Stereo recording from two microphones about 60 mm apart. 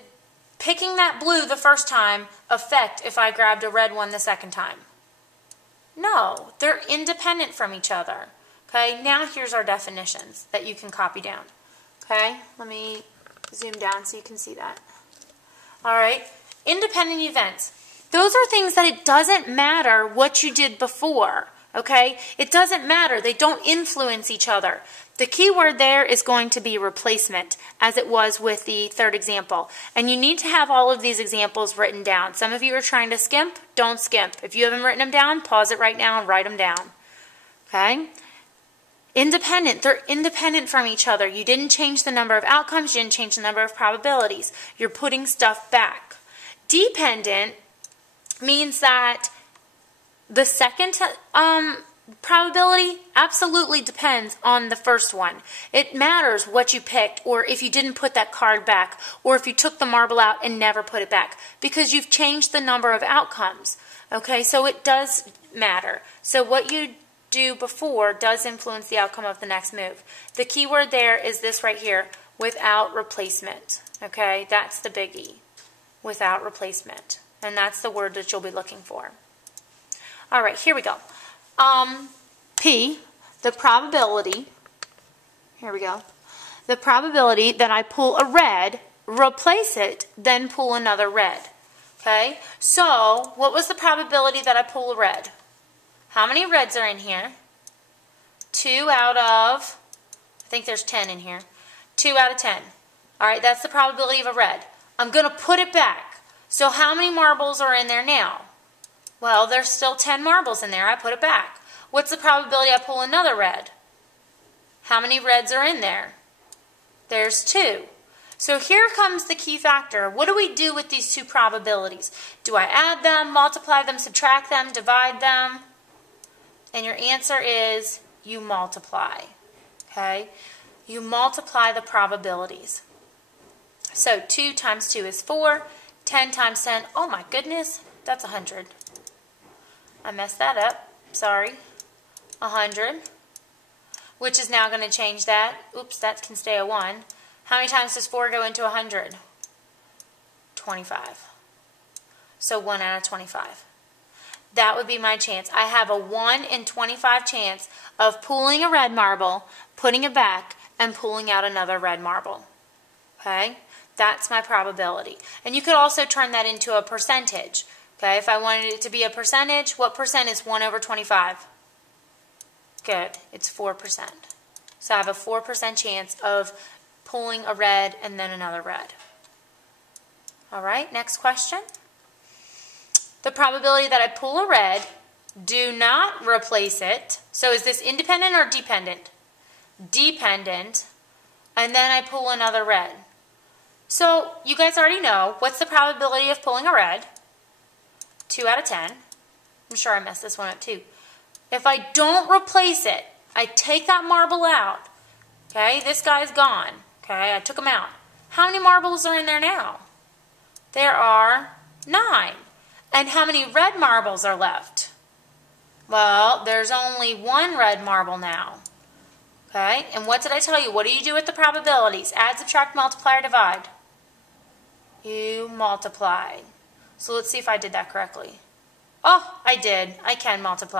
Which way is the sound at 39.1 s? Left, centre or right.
Left.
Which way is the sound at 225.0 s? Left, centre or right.
Left.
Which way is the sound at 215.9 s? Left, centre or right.
Left.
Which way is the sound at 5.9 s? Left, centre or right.
Left.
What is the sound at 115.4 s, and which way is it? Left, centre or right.
A woman's voice, left.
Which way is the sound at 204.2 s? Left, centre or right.
Left.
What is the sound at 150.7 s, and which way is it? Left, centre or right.
A woman's voice, left.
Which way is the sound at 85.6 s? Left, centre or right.
Left.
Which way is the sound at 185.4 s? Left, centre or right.
Left.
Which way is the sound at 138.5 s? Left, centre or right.
Left.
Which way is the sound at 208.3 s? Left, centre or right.
Left.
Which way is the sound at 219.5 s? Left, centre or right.
Left.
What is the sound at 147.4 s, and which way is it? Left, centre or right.
A woman's voice, left.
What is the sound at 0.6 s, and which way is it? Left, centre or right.
A woman's voice, left.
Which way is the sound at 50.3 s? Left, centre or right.
Left.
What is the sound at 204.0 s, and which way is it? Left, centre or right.
A woman's voice, left.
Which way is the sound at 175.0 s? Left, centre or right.
Left.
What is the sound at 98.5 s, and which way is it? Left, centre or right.
A woman's voice, left.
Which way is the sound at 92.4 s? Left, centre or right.
Left.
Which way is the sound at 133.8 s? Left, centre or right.
Left.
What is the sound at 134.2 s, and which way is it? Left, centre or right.
A woman's voice, left.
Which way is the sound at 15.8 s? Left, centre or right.
Left.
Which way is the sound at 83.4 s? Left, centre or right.
Left.